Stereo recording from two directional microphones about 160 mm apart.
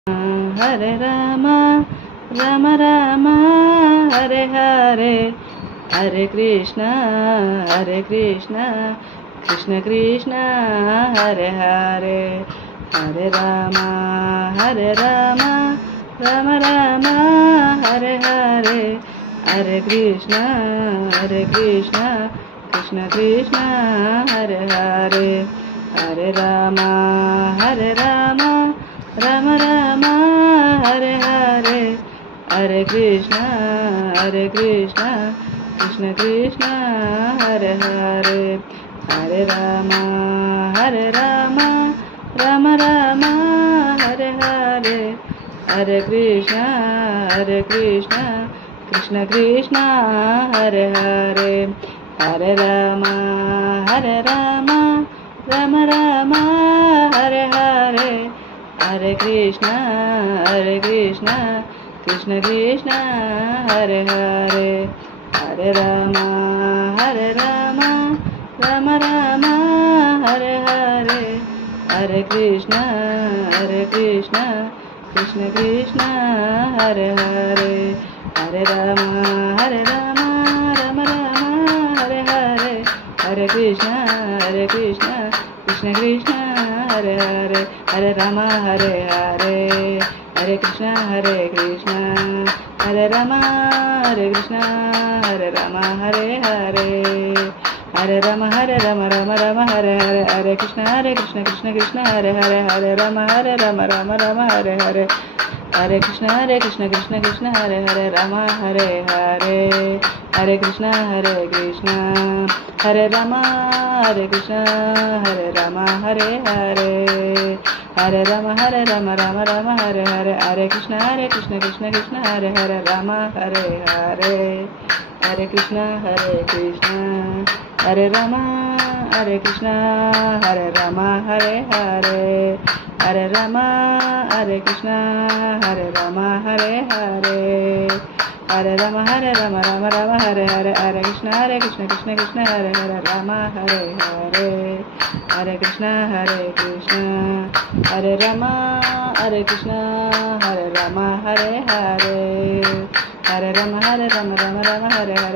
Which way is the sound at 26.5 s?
45° right (ahead or behind).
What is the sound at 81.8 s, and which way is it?
Music, 45° right (ahead or behind).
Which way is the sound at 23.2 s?
45° right (ahead or behind).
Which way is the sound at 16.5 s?
45° right (ahead or behind).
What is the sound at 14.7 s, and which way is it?
Music, 45° right (ahead or behind).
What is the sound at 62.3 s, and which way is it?
Music, 45° right (ahead or behind).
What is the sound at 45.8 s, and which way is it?
Music, 50° right (ahead or behind).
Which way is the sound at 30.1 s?
45° right (ahead or behind).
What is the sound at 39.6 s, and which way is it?
Music, 50° right (ahead or behind).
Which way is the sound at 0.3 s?
50° right (ahead or behind).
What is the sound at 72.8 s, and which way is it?
Music, 40° right (ahead or behind).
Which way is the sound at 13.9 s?
45° right (ahead or behind).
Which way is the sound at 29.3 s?
50° right (ahead or behind).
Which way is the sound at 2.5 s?
45° right (ahead or behind).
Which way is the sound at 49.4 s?
45° right (ahead or behind).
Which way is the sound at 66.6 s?
45° right (ahead or behind).